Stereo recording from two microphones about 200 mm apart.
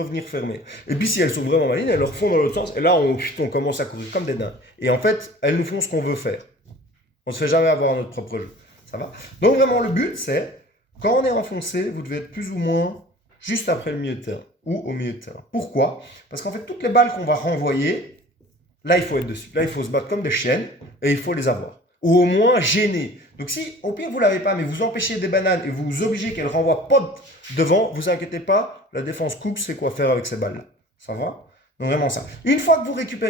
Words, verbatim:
venir fermer. Et puis si elles sont vraiment malignes, elles leur font dans l'autre sens, et là on, on commence à courir comme des dingues. Et en fait, elles nous font ce qu'on veut faire. On ne se fait jamais avoir notre propre jeu. Ça va? Donc vraiment, le but, c'est, quand on est enfoncé, vous devez être plus ou moins juste après le milieu de terrain, ou au milieu de terrain. Pourquoi? Parce qu'en fait, toutes les balles qu'on va renvoyer, là, il faut être dessus. Là, il faut se battre comme des chiennes, et il faut les avoir. Ou au moins gêner. Donc si, au pire, vous ne l'avez pas, mais vous empêchez des bananes, et vous vous obligez qu'elles ne renvoient pas devant, vous inquiétez pas, la défense Cook sait quoi faire avec ces balles-là. Ça va? Donc vraiment ça. Une fois que vous récupérez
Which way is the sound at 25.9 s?
65° left (ahead or behind).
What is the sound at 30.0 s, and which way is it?
Speech, 45° left (ahead or behind).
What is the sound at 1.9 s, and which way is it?
Speech, 50° left (ahead or behind).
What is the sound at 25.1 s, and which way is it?
Speech, 50° left (ahead or behind).